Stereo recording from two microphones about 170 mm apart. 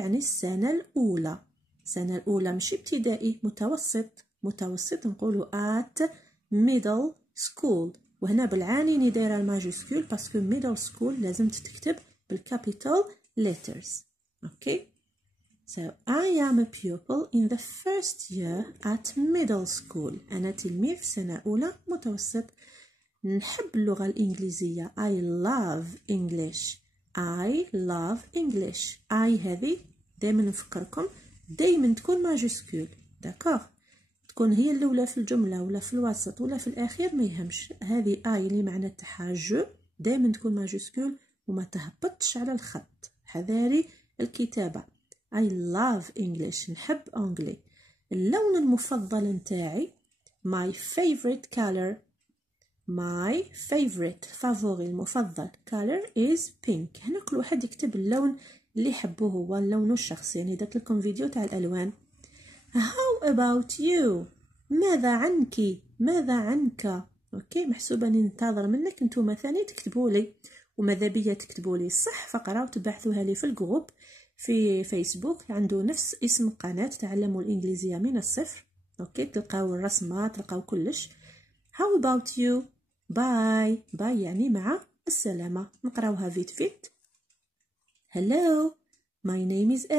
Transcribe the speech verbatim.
يعني السنة الأولى. السنة الأولى ماشي ابتدائي، متوسط. متوسط نقولوا at middle school، وهنا بالعاني ني دايره الماجيسكول باسكو middle school لازم تتكتب بالكابيتال letters. اوكي so I am a pupil in the first year at middle school. أنا تلميذ سنة أولى متوسط. نحب اللغة الإنجليزية. I love English. I love English. I هذه دايما نفكركم دايما تكون ماجيسكول. داكوغ، تكون هي الأولى في الجملة ولا في الوسط ولا في الأخير ما يهمش. هذه I اللي معنى تاعها جو دايما تكون ماجيسكول وما تهبطش على الخط. حذاري الكتابة. I love English. نحب أنجلي. اللون المفضل نتاعي my favorite color. my favorite فافوري المفضل color is pink. هنا كل واحد يكتب اللون اللي يحبه هو، اللون الشخصي. يعني درت لكم فيديو تاع الألوان. how about you؟ ماذا عنك؟ ماذا عنك؟ اوكي محسوبة ننتظر منك نتوما ثاني تكتبوا لي، وماذا بيا تكتبوا لي صح فقرة وتبعثوها لي في الجروب في فيسبوك عنده نفس اسم قناة تعلموا الإنجليزية من الصفر. اوكي تلقاو الرسمات تلقاو كلش. how about you؟ باي باي يعني مع السلامة. نقراوها فيت فيت. hello my name is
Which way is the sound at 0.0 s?
20° right (ahead or behind).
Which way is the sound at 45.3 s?
20° right (ahead or behind).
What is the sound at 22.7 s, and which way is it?
Speech, 20° right (ahead or behind).